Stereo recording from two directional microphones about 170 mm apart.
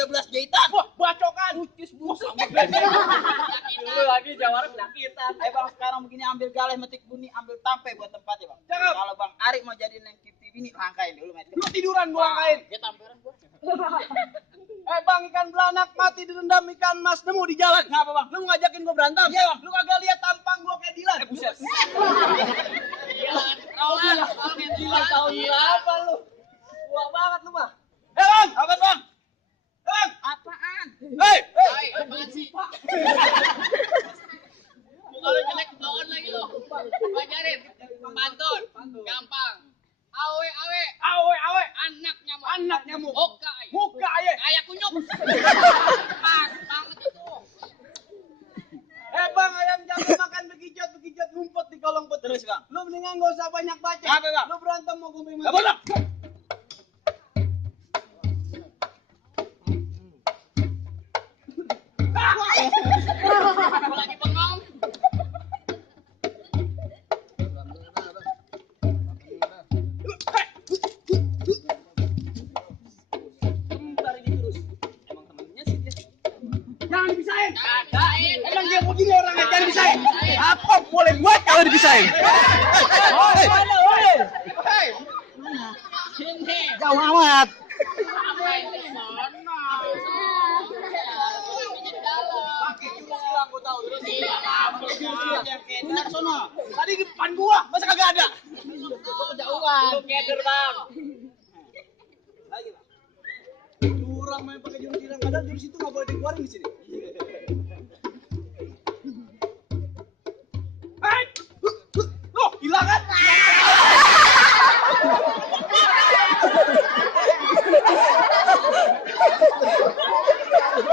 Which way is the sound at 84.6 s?
50° left (ahead or behind).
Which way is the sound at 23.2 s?
10° right (ahead or behind).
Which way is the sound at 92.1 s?
25° right (ahead or behind).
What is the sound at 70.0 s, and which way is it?
Music, 5° left (ahead or behind).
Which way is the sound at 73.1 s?
30° right (ahead or behind).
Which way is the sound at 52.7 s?
10° right (ahead or behind).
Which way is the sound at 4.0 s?
15° left (ahead or behind).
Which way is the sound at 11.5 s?
5° right (ahead or behind).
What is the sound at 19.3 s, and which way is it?
A man's voice, centre (ahead or behind).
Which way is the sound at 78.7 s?
Centre (ahead or behind).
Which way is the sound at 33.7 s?
5° right (ahead or behind).